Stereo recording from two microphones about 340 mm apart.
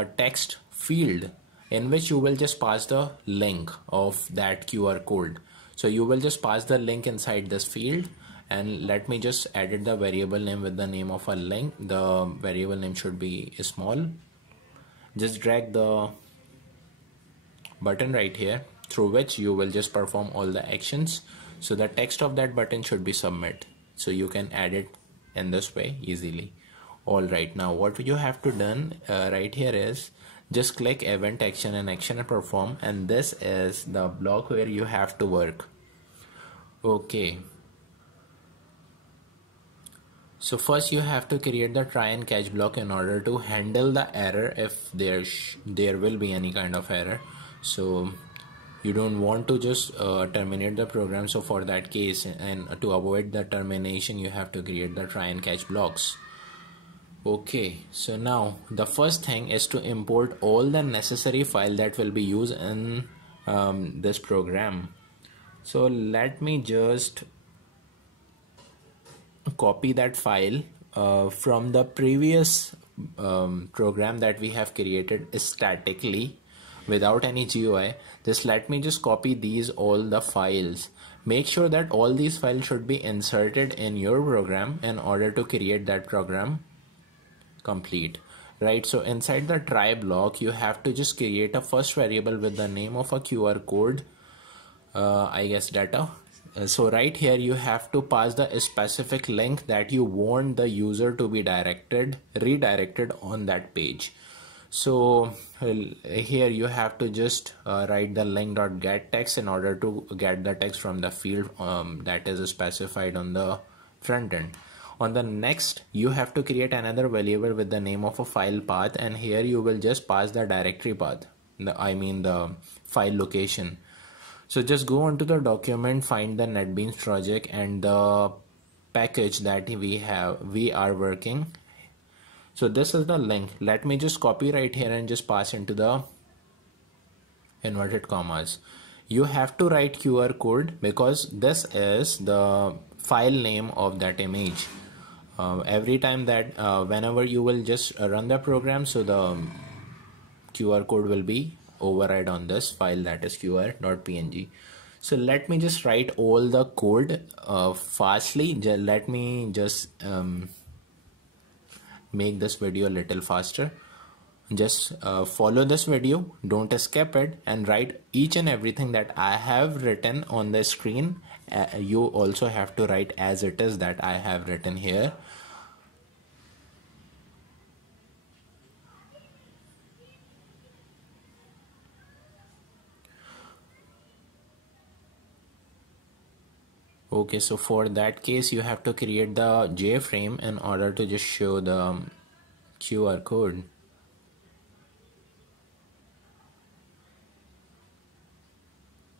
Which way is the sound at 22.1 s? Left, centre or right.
Centre.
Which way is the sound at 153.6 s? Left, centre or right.
Right.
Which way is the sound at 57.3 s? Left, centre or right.
Centre.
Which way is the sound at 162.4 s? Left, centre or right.
Centre.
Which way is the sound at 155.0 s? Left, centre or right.
Right.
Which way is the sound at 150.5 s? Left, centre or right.
Centre.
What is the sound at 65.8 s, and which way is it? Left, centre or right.
Speech, centre.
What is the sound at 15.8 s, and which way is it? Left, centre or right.
Speech, right.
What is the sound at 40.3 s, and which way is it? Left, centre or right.
Speech, centre.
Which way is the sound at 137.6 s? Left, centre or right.
Centre.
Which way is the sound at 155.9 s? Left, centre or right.
Centre.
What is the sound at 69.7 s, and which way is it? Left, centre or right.
Speech, centre.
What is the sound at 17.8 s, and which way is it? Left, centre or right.
Speech, centre.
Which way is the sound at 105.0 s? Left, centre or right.
Right.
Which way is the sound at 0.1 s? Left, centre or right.
Centre.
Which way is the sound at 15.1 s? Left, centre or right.
Centre.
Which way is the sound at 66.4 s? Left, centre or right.
Centre.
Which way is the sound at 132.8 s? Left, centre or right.
Centre.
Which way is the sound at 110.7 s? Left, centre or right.
Centre.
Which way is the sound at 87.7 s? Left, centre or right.
Centre.